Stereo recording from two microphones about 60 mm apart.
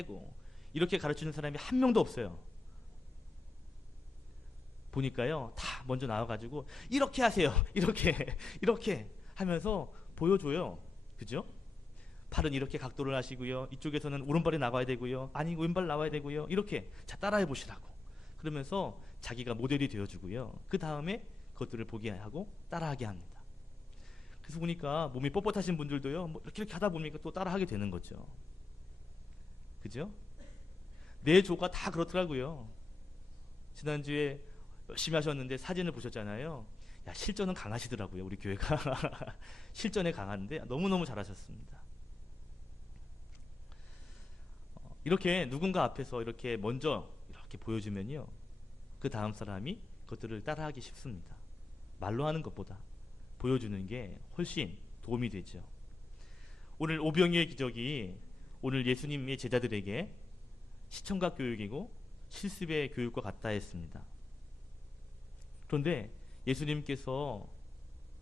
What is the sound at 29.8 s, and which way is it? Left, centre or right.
A man's voice, centre.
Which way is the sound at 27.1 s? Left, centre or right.
Centre.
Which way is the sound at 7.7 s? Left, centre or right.
Left.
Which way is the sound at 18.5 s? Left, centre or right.
Centre.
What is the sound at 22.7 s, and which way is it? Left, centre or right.
A man's voice, centre.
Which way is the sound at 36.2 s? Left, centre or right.
Centre.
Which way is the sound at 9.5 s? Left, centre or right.
Left.